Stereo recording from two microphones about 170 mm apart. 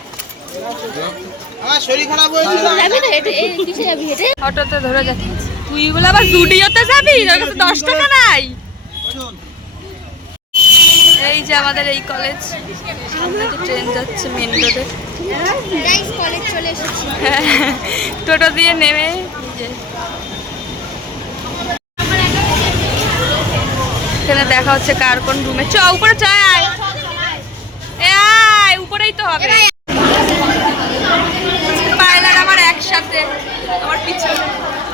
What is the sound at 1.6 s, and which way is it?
Speech, 75° right (ahead or behind).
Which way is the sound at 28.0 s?
Centre (ahead or behind).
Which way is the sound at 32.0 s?
10° right (ahead or behind).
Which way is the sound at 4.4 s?
15° left (ahead or behind).